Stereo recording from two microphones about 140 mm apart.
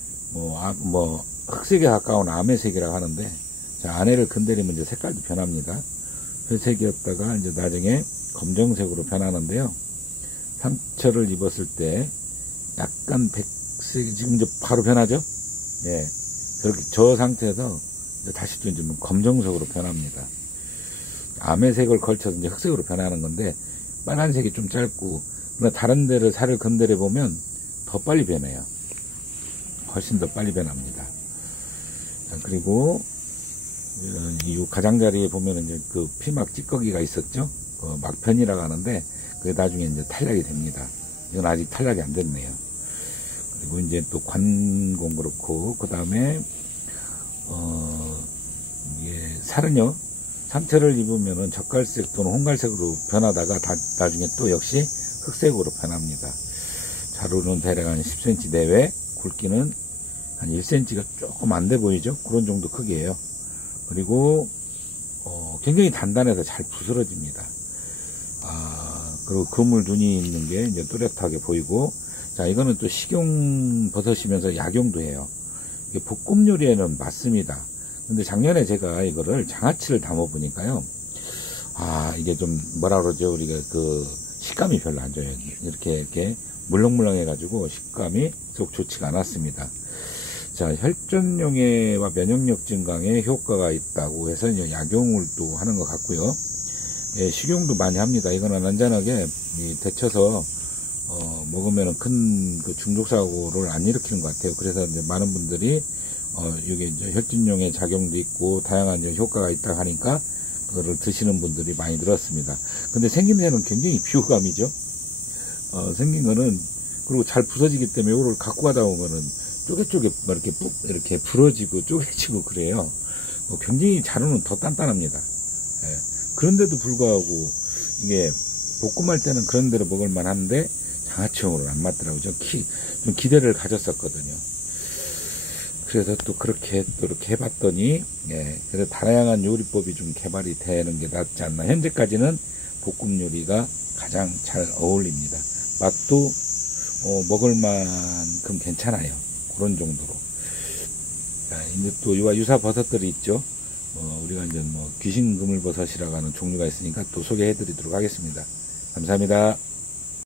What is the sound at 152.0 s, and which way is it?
Speech, 10° left (ahead or behind).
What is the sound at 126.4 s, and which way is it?
Speech, 5° left (ahead or behind).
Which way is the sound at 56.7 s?
20° left (ahead or behind).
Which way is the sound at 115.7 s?
20° left (ahead or behind).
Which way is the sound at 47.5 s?
20° left (ahead or behind).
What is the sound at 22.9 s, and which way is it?
Speech, 20° left (ahead or behind).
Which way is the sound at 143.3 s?
10° left (ahead or behind).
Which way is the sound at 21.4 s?
20° left (ahead or behind).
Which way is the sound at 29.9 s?
20° left (ahead or behind).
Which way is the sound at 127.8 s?
15° left (ahead or behind).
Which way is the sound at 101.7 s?
25° left (ahead or behind).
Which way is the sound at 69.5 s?
20° left (ahead or behind).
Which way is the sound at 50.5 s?
20° left (ahead or behind).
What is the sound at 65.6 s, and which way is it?
Speech, 20° left (ahead or behind).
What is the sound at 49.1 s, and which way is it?
Cricket, 20° left (ahead or behind).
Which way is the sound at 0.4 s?
15° left (ahead or behind).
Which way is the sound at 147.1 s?
20° left (ahead or behind).